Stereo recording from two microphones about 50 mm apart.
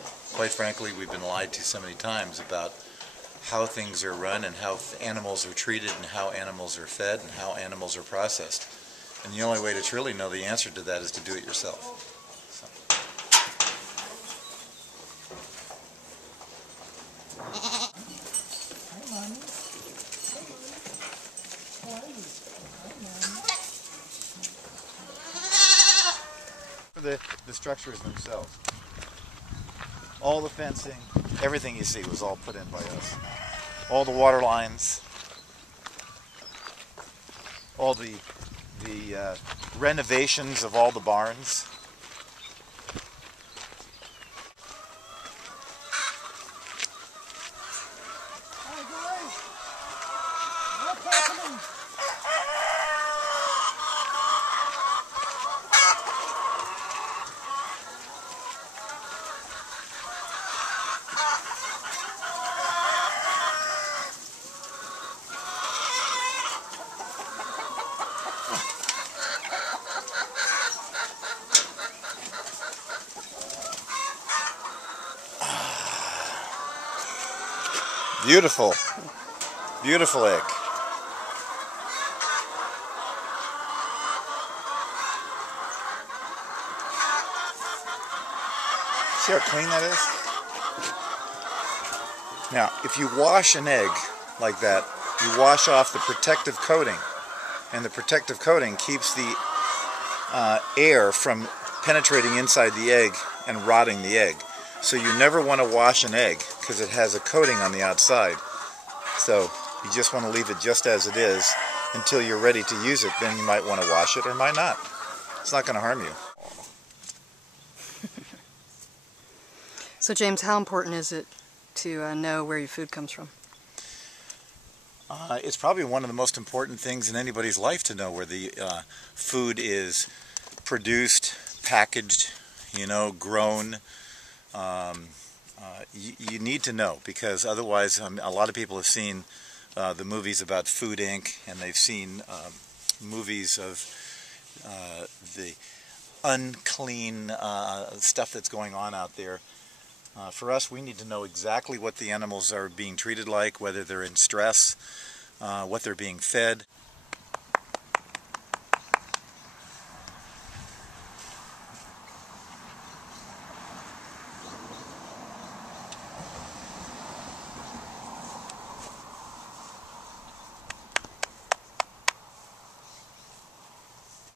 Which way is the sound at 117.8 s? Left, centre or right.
Centre.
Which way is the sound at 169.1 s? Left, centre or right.
Right.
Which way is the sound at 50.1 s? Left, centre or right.
Centre.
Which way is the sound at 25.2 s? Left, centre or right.
Centre.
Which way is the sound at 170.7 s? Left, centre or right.
Centre.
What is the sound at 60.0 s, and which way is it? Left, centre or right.
Chicken, centre.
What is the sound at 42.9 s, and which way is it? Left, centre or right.
Walk, centre.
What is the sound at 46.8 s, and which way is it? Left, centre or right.
Fowl, centre.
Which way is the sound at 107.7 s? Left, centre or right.
Centre.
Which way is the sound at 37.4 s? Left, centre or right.
Centre.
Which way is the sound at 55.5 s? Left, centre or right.
Left.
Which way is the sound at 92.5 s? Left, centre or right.
Centre.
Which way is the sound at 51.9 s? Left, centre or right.
Left.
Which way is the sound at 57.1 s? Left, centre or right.
Centre.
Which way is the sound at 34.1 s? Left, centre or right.
Centre.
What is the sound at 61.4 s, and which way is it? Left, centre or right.
Chicken, centre.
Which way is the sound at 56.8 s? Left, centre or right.
Centre.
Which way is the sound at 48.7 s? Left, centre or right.
Centre.